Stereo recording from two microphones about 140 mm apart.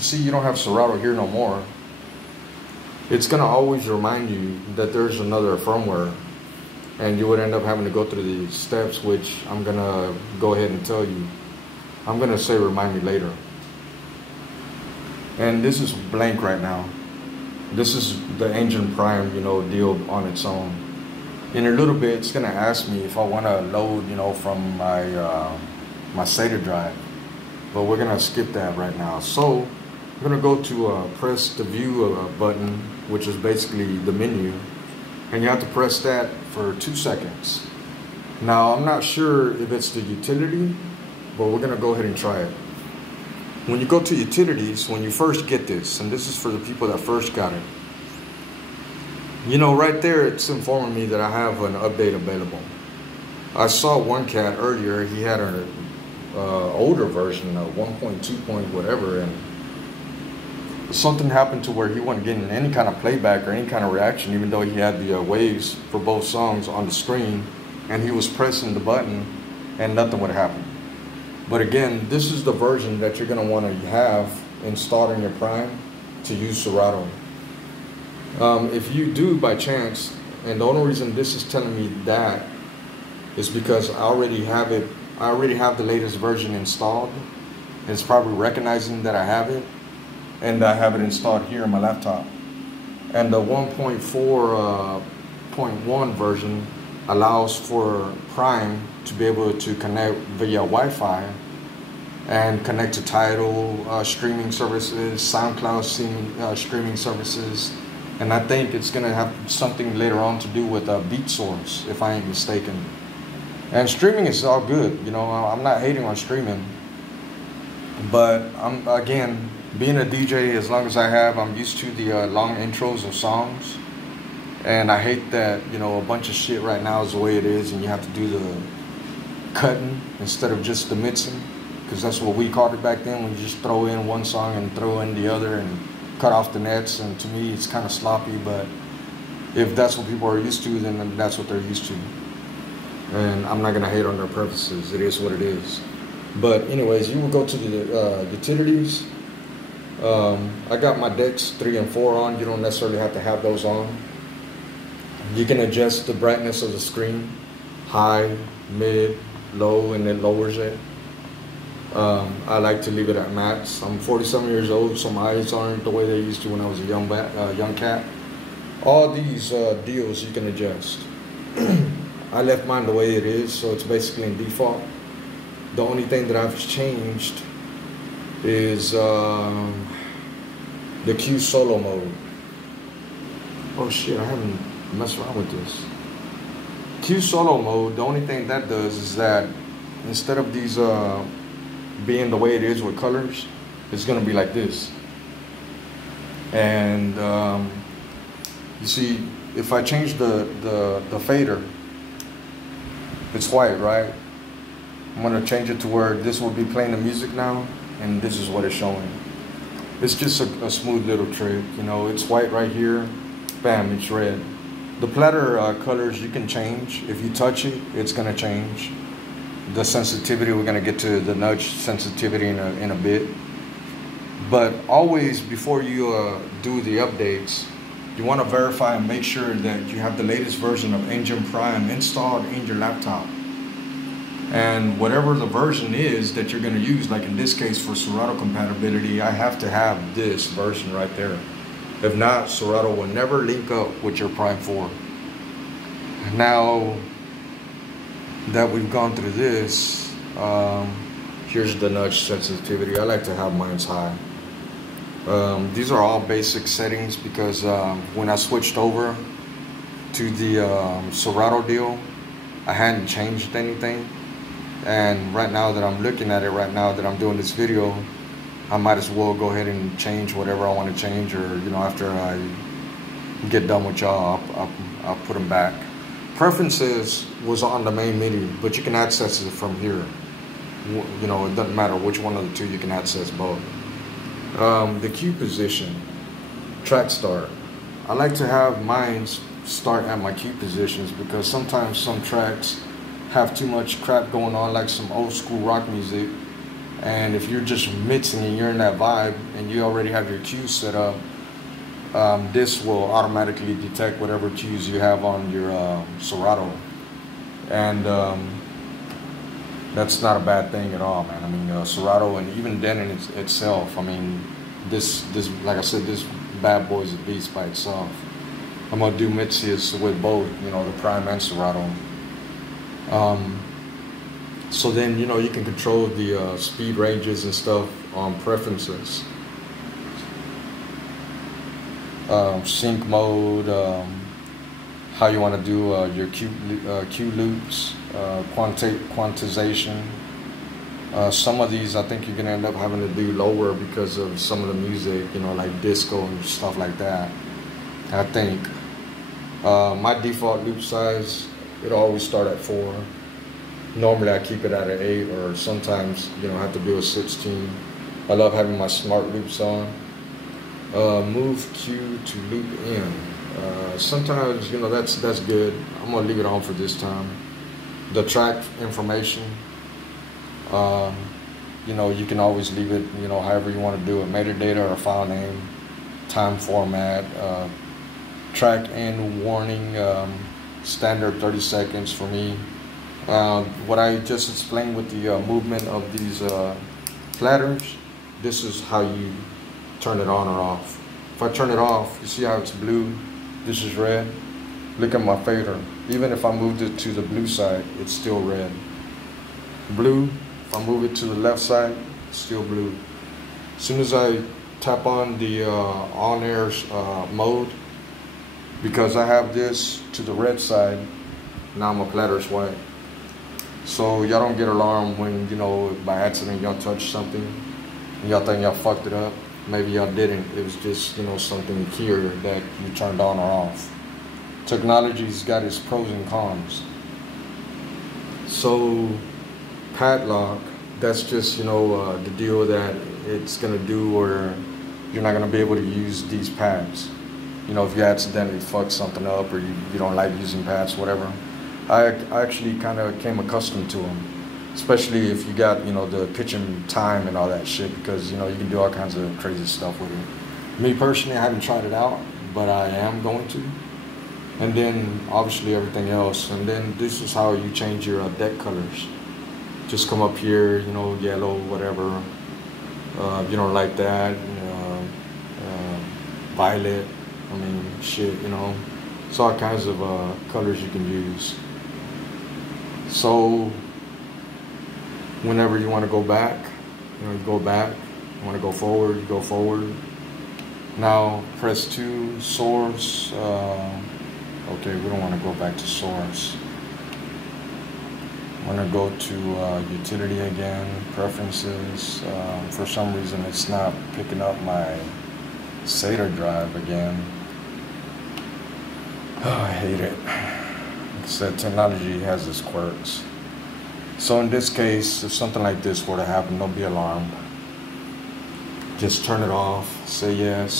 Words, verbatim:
See, you don't have Serato here no more. It's going to always remind you that there's another firmware, and you would end up having to go through these steps, which I'm going to go ahead and tell you. I'm going to say remind me later. And this is blank right now. This is the engine prime, you know, deal on its own. In a little bit, it's going to ask me if I want to load, you know, from my, uh, my SATA drive. But we're going to skip that right now. So I'm going to go to uh, press the view uh, button, which is basically the menu. And you have to press that for two seconds. Now, I'm not sure if it's the utility, but we're going to go ahead and try it. When you go to utilities, when you first get this, and this is for the people that first got it, you know, right there, it's informing me that I have an update available. I saw one cat earlier, he had an uh, older version of one point two point whatever, and something happened to where he wasn't getting any kind of playback or any kind of reaction, even though he had the uh, waves for both songs on the screen, and he was pressing the button and nothing would happen. But again, this is the version that you're going to want to have installed in your Prime to use Serato. Um, if you do by chance, and the only reason this is telling me that is because I already have it, I already have the latest version installed. It's probably recognizing that I have it, and I have it installed here on my laptop. And the one point four point one uh, version allows for Prime to be able to connect via Wi-Fi and connect to Tidal uh, streaming services, SoundCloud streaming, uh, streaming services, and I think it's going to have something later on to do with uh, BeatSource, if I ain't mistaken. And streaming is all good, you know, I'm not hating on streaming, but I'm, again, being a D J, as long as I have, I'm used to the uh, long intros of songs. And I hate that, you know, a bunch of shit right now is the way it is, and you have to do the cutting instead of just the mixing, because that's what we called it back then, when you just throw in one song and throw in the other and cut off the nets. And to me, it's kind of sloppy, but if that's what people are used to, then that's what they're used to. And I'm not going to hate on their preferences. It is what it is. But anyways, you will go to the uh, utilities. Um, I got my decks three and four on. You don't necessarily have to have those on. You can adjust the brightness of the screen, high, mid, low, and it lowers it. Um, I like to leave it at max. I'm forty-seven years old, so my eyes aren't the way they used to when I was a young uh, young cat. All these uh, deals you can adjust. I left mine the way it is, so it's basically in default. The only thing that I've changed is um, the Q solo mode. Oh shit, I haven't messed around with this. Q solo mode, the only thing that does is that instead of these uh, being the way it is with colors, it's gonna be like this. And um, you see, if I change the, the, the fader, it's white, right? I'm gonna change it to where this will be playing the music now, and this is what it's showing. It's just a, a smooth little trick, you know. It's white right here, bam, it's red. The platter uh, colors you can change. If you touch it, it's gonna change. The sensitivity, we're gonna get to the nudge sensitivity in a, in a bit. But always, before you uh, do the updates, you wanna verify and make sure that you have the latest version of Engine Prime installed in your laptop. And whatever the version is that you're gonna use, like in this case for Serato compatibility, I have to have this version right there. If not, Serato will never link up with your Prime four. Now that we've gone through this, um, here's the nudge sensitivity. I like to have mine's high. Um, these are all basic settings because um, when I switched over, to the um, Serato deal, I hadn't changed anything. And right now that I'm looking at it, right now that I'm doing this video, I might as well go ahead and change whatever I want to change, or, you know, after I get done with y'all, I'll, I'll, I'll put them back. Preferences was on the main menu, but you can access it from here. You know, it doesn't matter which one of the two, you can access both. Um, the cue position, track start. I like to have mine start at my cue positions because sometimes some tracks have too much crap going on, like some old school rock music. And if you're just mixing and you're in that vibe and you already have your cues set up, um, this will automatically detect whatever cues you have on your uh, Serato. And um, that's not a bad thing at all, man. I mean, uh, Serato, and even Denon it's, itself, I mean, this, this, like I said, this bad boy's a beast by itself. I'm gonna do mixes with both, you know, the Prime and Serato. Um, so then, you know, you can control the uh, speed ranges and stuff on preferences. Um, sync mode, um, how you want to do uh, your cue, uh, cue loops, uh, quanti quantization. Uh, some of these I think you're going to end up having to do lower because of some of the music, you know, like disco and stuff like that, I think. Uh, my default loop size, it'll always start at four. Normally I keep it at an eight, or sometimes, you know, I have to do a sixteen. I love having my smart loops on. Uh, move cue to loop in. Uh, sometimes, you know, that's that's good. I'm gonna leave it on for this time. The track information, um, you know, you can always leave it, you know, however you want to do it. Metadata or file name, time format, uh, track end warning, um, standard thirty seconds for me. Uh, what I just explained with the uh, movement of these uh, platters, this is how you turn it on or off. If I turn it off, you see how it's blue, this is red. Look at my fader. Even if I moved it to the blue side, it's still red. Blue, if I move it to the left side, it's still blue. As soon as I tap on the uh, on-air uh, mode, because I have this to the red side, now my platter's white. So y'all don't get alarmed when, you know, by accident y'all touch something and y'all think y'all fucked it up. Maybe y'all didn't. It was just, you know, something here that you turned on or off. Technology's got its pros and cons. So padlock, that's just, you know, uh, the deal that it's gonna do where you're not gonna be able to use these pads. You know, if you accidentally fuck something up, or you, you don't like using pads, whatever. I, I actually kind of came accustomed to them, especially if you got, you know, the kitchen time and all that shit, because, you know, you can do all kinds of crazy stuff with it. Me personally, I haven't tried it out, but I am going to. And then obviously everything else. And then this is how you change your uh, deck colors. Just come up here, you know, yellow, whatever. Uh, you know, like that, uh, uh, violet. I mean, shit, you know. It's all kinds of uh, colors you can use. So whenever you want to go back, you know, you go back. You want to go forward, you go forward. Now press two, source. Uh, okay, we don't want to go back to source. I'm gonna go to uh, utility again, preferences. Um, for some reason, it's not picking up my SATA drive again. Oh, I hate it. Like I said, technology has its quirks. So in this case, if something like this were to happen, don't be alarmed. Just turn it off, say yes.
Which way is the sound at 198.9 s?
5° right (ahead or behind).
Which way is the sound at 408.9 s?
10° right (ahead or behind).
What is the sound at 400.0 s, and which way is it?
Speech, 15° right (ahead or behind).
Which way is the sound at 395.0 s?
10° right (ahead or behind).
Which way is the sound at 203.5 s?
15° right (ahead or behind).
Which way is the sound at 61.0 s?
10° right (ahead or behind).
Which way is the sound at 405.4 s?
5° left (ahead or behind).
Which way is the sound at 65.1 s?
10° left (ahead or behind).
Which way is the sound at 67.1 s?
5° left (ahead or behind).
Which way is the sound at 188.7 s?
20° left (ahead or behind).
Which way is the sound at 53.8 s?
5° right (ahead or behind).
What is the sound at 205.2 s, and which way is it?
Speech, 10° right (ahead or behind).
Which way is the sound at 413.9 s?
5° right (ahead or behind).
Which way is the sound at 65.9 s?
Centre (ahead or behind).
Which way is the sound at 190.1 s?
Centre (ahead or behind).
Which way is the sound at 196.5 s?
5° right (ahead or behind).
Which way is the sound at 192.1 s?
10° right (ahead or behind).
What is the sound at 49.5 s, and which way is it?
Speech, 20° left (ahead or behind).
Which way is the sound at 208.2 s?
15° right (ahead or behind).